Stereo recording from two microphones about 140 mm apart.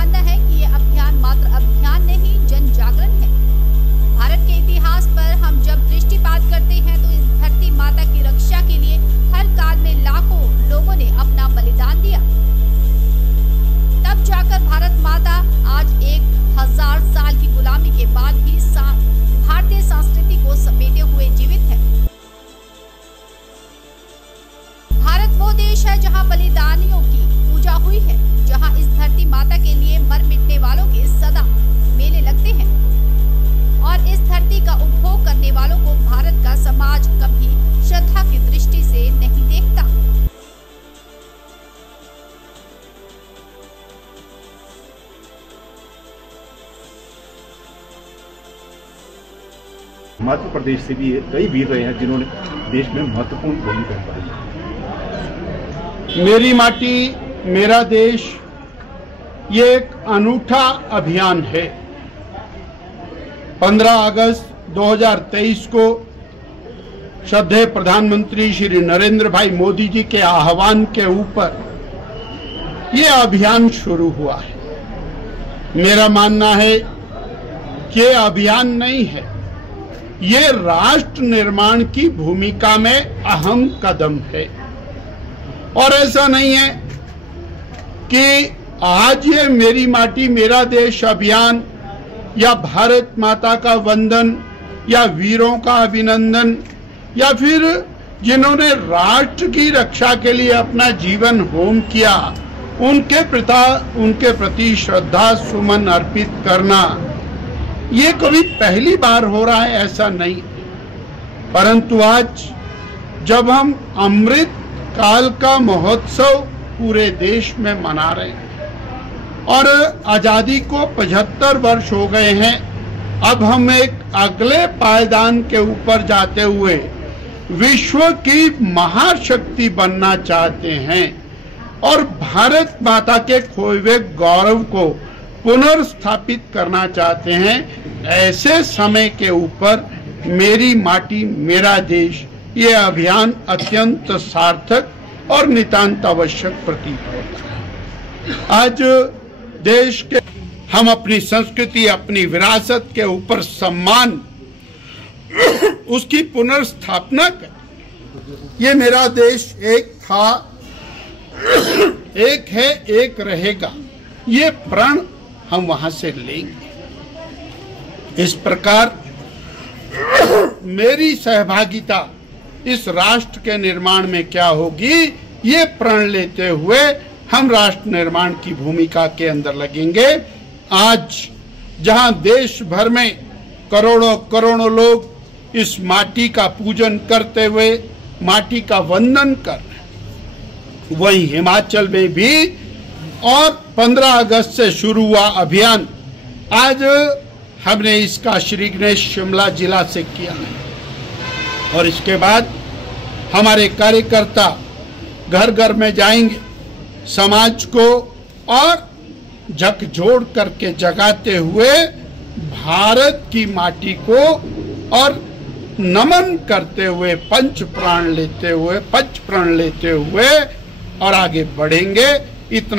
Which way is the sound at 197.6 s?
35° right (ahead or behind).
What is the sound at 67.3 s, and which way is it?
A man's voice, 45° right (ahead or behind).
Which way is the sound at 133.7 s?
45° right (ahead or behind).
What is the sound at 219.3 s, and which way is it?
Speech, 10° right (ahead or behind).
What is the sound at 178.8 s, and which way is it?
A man's voice, 35° right (ahead or behind).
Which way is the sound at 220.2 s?
35° right (ahead or behind).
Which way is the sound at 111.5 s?
35° right (ahead or behind).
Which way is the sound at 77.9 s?
45° right (ahead or behind).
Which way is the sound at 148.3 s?
40° right (ahead or behind).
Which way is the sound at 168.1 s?
35° right (ahead or behind).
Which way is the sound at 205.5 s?
35° right (ahead or behind).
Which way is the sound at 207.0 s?
35° right (ahead or behind).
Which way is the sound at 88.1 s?
45° right (ahead or behind).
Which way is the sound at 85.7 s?
45° right (ahead or behind).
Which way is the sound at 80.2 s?
45° right (ahead or behind).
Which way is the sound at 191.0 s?
35° right (ahead or behind).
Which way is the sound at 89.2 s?
45° right (ahead or behind).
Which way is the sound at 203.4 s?
30° right (ahead or behind).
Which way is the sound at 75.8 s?
45° right (ahead or behind).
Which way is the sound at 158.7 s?
25° right (ahead or behind).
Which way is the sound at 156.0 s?
40° right (ahead or behind).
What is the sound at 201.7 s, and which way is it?
A man's voice, 35° right (ahead or behind).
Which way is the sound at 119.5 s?
40° right (ahead or behind).